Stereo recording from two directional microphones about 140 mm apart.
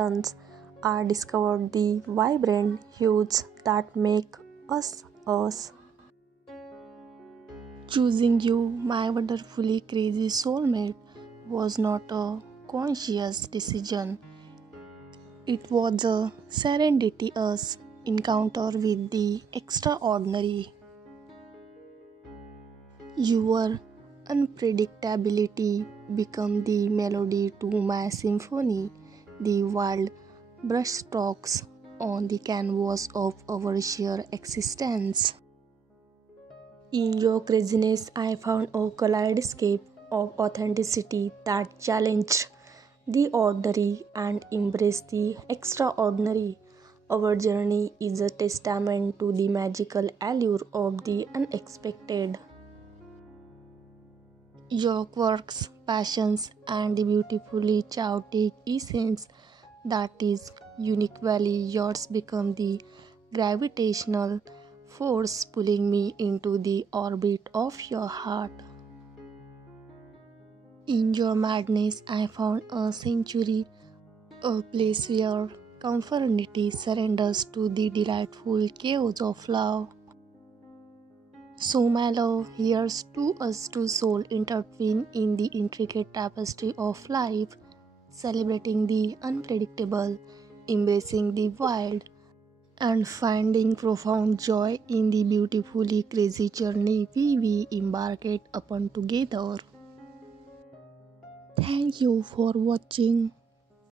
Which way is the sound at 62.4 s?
25° right (ahead or behind).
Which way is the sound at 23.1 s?
30° right (ahead or behind).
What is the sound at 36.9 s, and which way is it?
Speech, 30° right (ahead or behind).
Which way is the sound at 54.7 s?
30° right (ahead or behind).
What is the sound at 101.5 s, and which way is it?
Speech, 40° right (ahead or behind).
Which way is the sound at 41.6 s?
25° right (ahead or behind).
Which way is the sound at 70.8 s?
30° right (ahead or behind).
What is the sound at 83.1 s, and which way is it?
Speech, 25° right (ahead or behind).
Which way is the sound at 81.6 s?
30° right (ahead or behind).